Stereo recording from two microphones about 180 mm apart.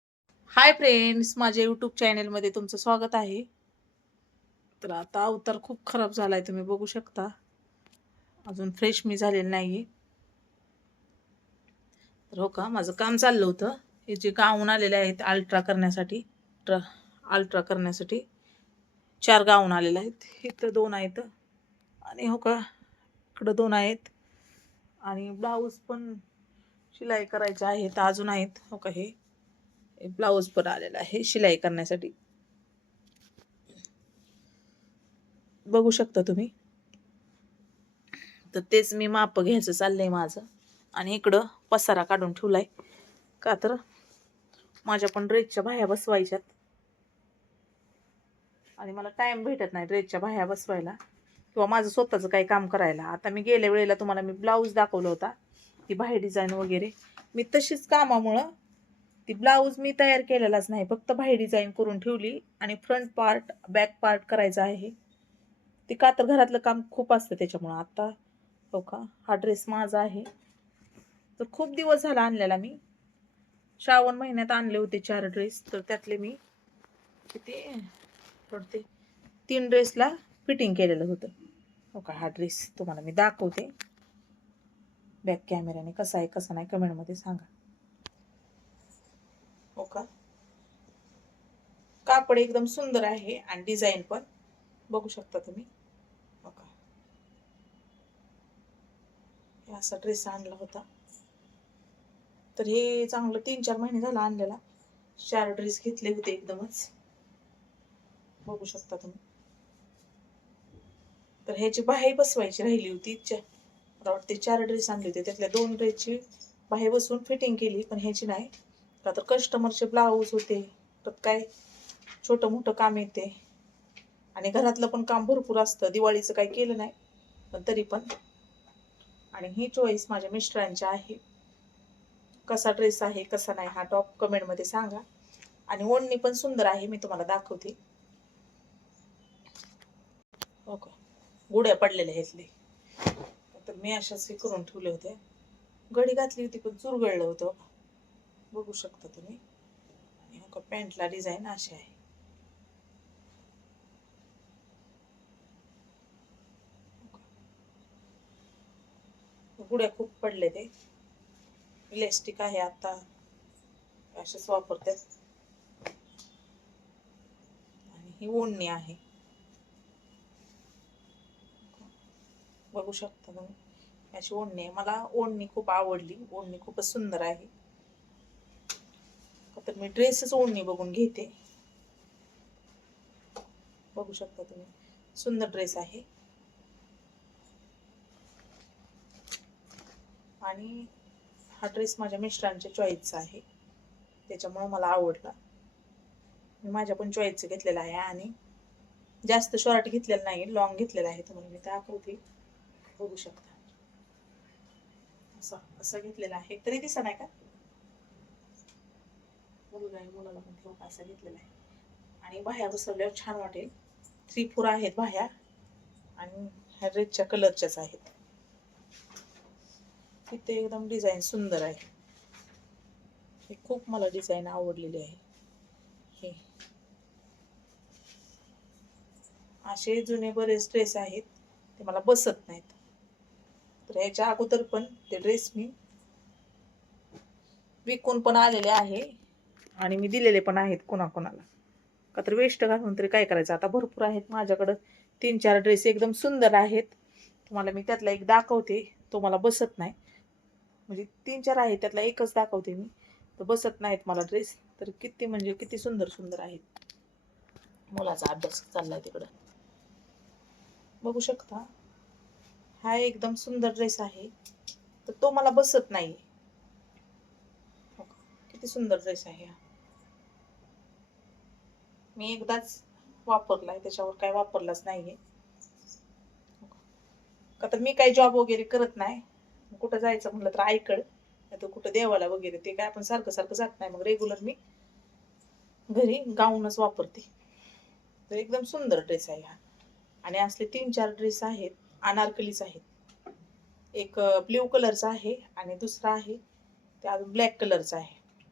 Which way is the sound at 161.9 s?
15° right (ahead or behind).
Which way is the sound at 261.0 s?
15° right (ahead or behind).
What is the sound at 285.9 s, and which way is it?
Speech, 20° right (ahead or behind).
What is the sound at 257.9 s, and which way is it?
Speech, 35° right (ahead or behind).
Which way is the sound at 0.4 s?
15° right (ahead or behind).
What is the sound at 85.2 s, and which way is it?
A woman's voice, 15° right (ahead or behind).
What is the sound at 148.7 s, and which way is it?
Speech, 15° right (ahead or behind).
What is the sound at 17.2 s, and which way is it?
Speech, 20° left (ahead or behind).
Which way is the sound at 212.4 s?
Centre (ahead or behind).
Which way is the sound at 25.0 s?
10° left (ahead or behind).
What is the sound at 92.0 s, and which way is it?
A woman's voice, 15° right (ahead or behind).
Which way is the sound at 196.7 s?
15° right (ahead or behind).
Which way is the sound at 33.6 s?
25° right (ahead or behind).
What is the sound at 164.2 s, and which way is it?
Speech, 15° right (ahead or behind).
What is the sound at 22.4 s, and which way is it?
Speech, 15° left (ahead or behind).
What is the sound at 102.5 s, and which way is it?
A woman's voice, 25° right (ahead or behind).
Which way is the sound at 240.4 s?
10° right (ahead or behind).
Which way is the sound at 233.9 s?
15° right (ahead or behind).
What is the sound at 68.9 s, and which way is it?
A woman's voice, 15° right (ahead or behind).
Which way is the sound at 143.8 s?
15° right (ahead or behind).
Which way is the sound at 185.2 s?
15° right (ahead or behind).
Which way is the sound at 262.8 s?
20° right (ahead or behind).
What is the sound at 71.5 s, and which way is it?
A woman's voice, 10° right (ahead or behind).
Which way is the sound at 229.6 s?
15° right (ahead or behind).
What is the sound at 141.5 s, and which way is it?
Speech, 15° right (ahead or behind).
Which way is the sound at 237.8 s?
25° right (ahead or behind).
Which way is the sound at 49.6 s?
5° right (ahead or behind).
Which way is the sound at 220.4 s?
25° right (ahead or behind).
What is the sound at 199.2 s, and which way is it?
Speech, 20° right (ahead or behind).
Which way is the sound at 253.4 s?
20° right (ahead or behind).